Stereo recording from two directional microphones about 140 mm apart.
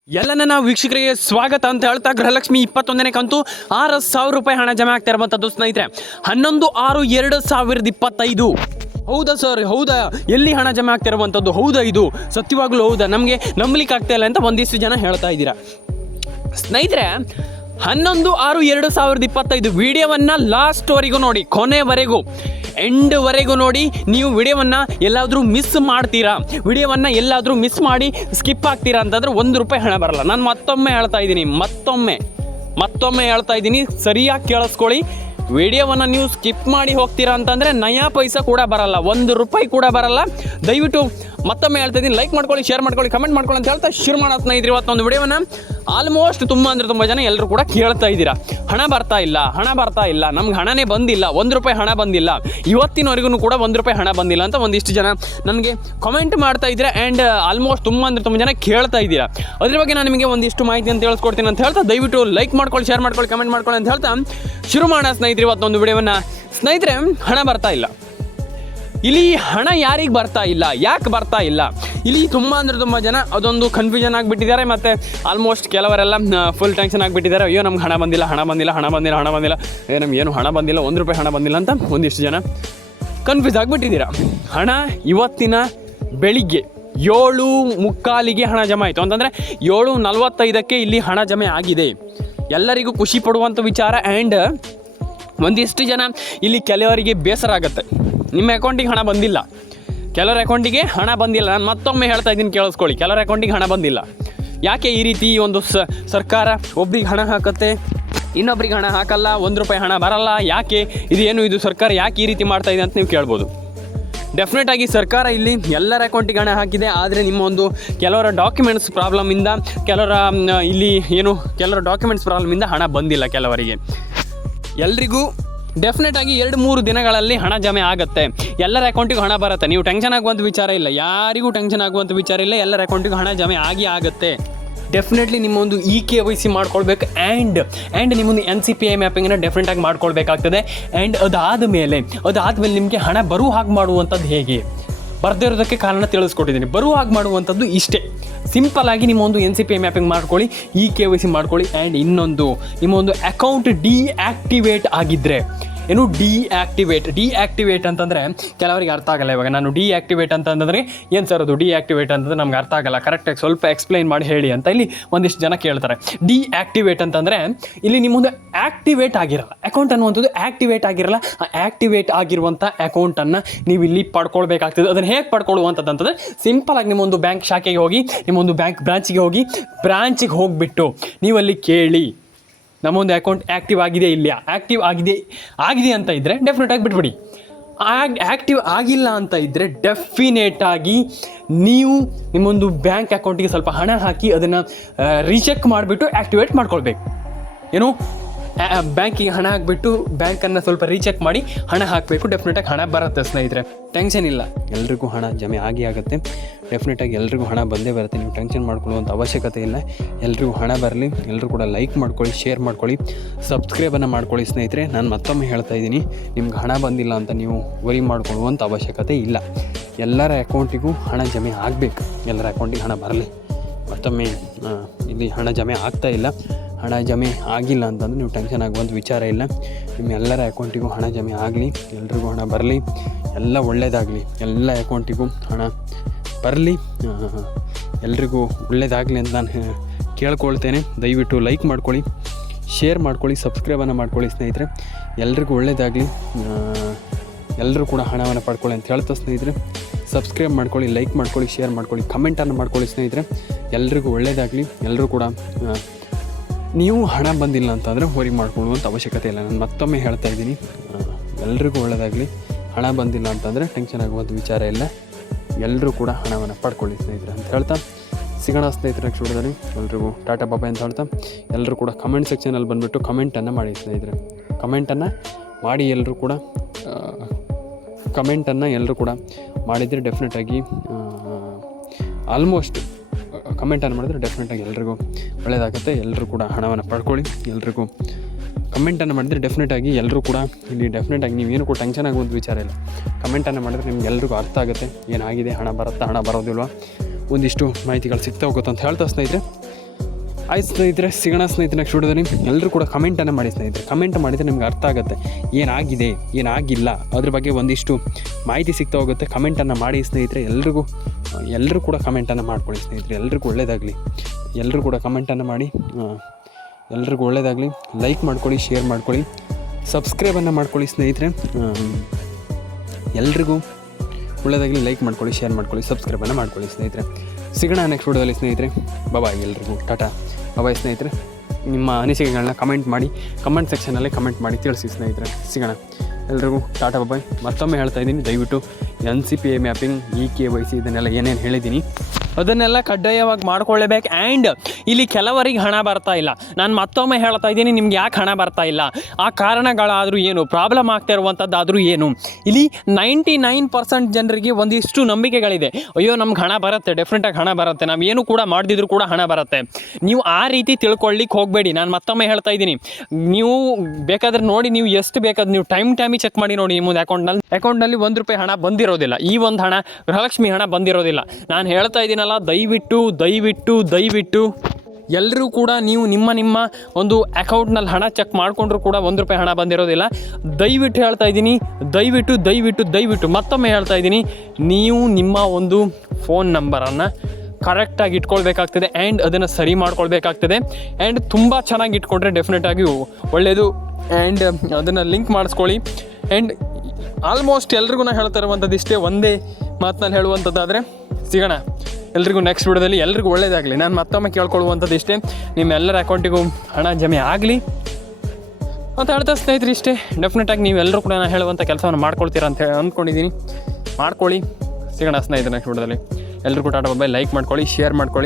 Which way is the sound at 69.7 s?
10° right (ahead or behind).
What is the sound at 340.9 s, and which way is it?
Speech, 25° left (ahead or behind).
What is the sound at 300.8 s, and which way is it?
Speech, 55° left (ahead or behind).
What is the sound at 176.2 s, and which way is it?
Speech, 25° right (ahead or behind).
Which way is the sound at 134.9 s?
10° left (ahead or behind).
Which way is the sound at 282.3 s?
35° left (ahead or behind).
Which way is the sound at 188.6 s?
25° left (ahead or behind).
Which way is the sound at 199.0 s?
10° left (ahead or behind).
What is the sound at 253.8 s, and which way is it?
Speech, 45° left (ahead or behind).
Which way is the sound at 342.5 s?
25° left (ahead or behind).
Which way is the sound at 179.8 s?
5° right (ahead or behind).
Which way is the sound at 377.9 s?
10° right (ahead or behind).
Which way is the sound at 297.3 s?
65° left (ahead or behind).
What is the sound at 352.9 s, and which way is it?
Speech, 10° right (ahead or behind).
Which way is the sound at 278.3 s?
35° left (ahead or behind).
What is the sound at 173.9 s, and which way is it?
Speech, 5° right (ahead or behind).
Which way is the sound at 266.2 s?
Centre (ahead or behind).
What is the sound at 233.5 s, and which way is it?
Speech, 40° left (ahead or behind).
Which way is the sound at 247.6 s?
30° left (ahead or behind).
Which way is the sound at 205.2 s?
40° left (ahead or behind).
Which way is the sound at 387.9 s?
5° right (ahead or behind).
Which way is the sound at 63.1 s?
25° left (ahead or behind).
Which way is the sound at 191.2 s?
25° right (ahead or behind).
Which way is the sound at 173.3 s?
20° right (ahead or behind).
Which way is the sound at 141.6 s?
15° right (ahead or behind).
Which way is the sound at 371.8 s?
5° right (ahead or behind).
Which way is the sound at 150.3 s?
15° right (ahead or behind).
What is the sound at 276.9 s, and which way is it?
Music, 35° left (ahead or behind).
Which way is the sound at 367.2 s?
20° right (ahead or behind).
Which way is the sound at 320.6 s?
50° left (ahead or behind).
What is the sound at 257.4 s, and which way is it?
Speech, 45° left (ahead or behind).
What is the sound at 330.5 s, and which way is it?
Speech, 25° left (ahead or behind).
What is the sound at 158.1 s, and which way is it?
Speech, 25° left (ahead or behind).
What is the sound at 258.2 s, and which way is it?
Speech, 65° left (ahead or behind).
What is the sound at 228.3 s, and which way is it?
Speech, 35° left (ahead or behind).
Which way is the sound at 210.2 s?
40° left (ahead or behind).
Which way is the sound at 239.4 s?
50° left (ahead or behind).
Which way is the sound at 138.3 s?
15° right (ahead or behind).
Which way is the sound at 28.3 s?
15° right (ahead or behind).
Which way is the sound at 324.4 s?
40° left (ahead or behind).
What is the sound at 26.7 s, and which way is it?
Speech, 20° left (ahead or behind).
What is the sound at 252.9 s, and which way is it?
Speech, 30° left (ahead or behind).